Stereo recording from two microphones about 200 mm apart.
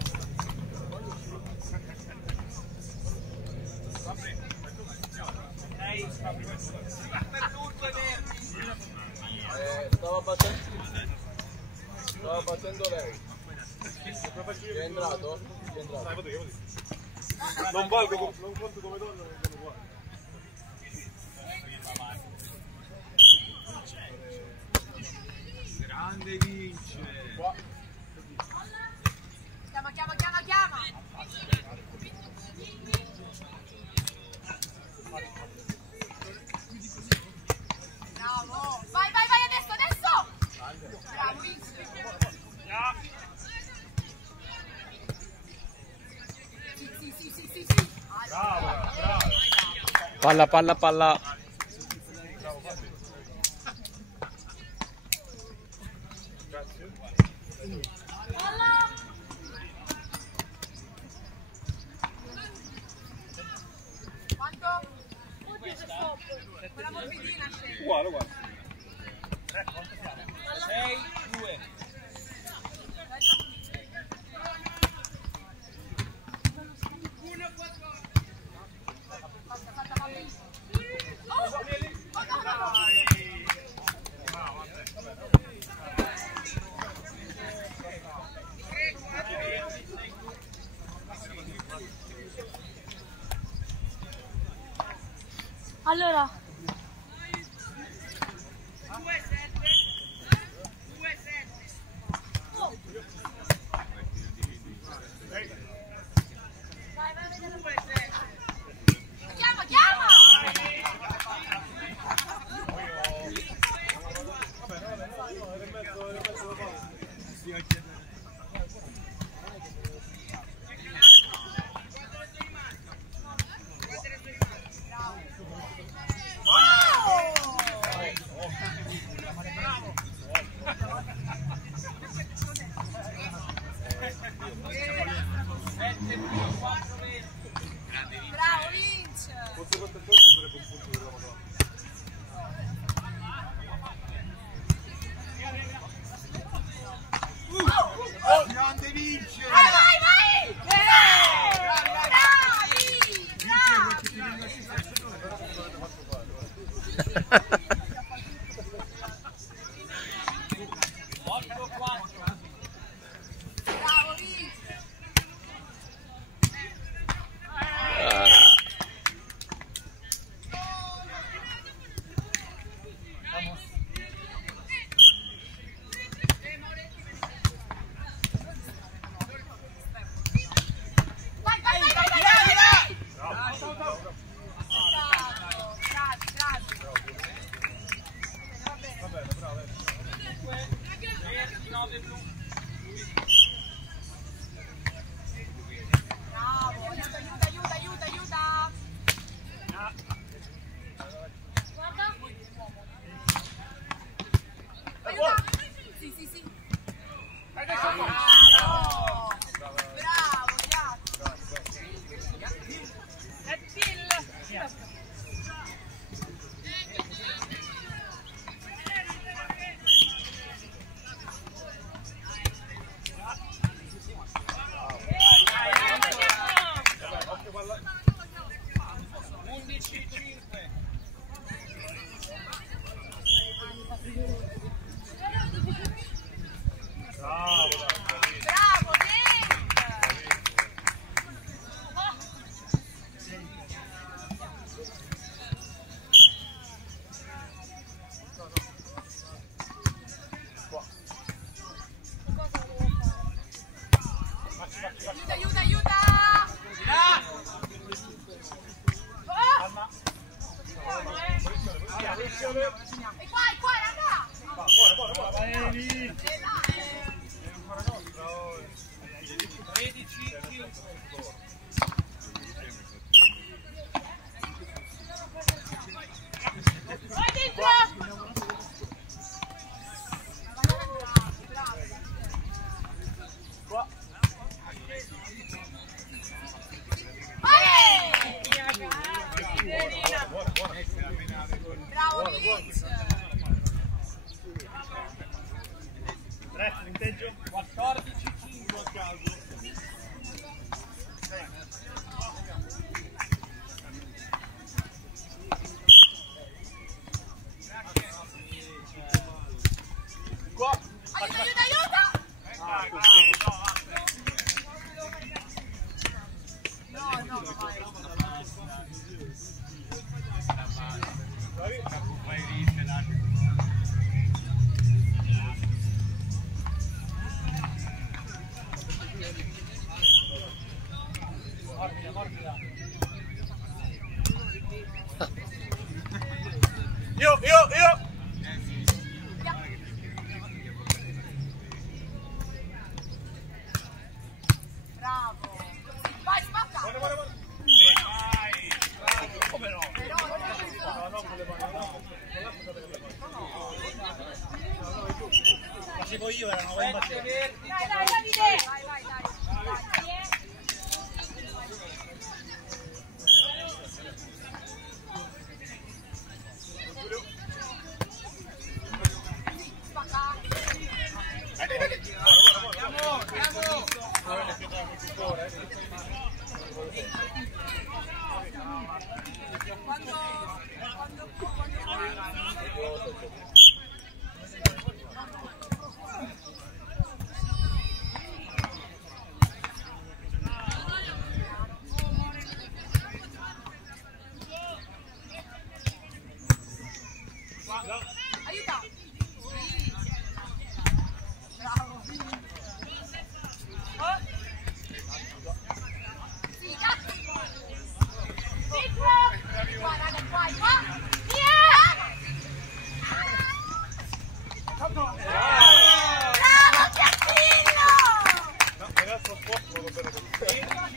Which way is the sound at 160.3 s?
5° left (ahead or behind).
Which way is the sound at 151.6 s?
15° left (ahead or behind).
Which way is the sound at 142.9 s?
15° right (ahead or behind).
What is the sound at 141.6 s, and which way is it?
Basketball bounce, 40° left (ahead or behind).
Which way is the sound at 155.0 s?
20° left (ahead or behind).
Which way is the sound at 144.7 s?
30° right (ahead or behind).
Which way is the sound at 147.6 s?
15° left (ahead or behind).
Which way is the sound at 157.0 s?
5° left (ahead or behind).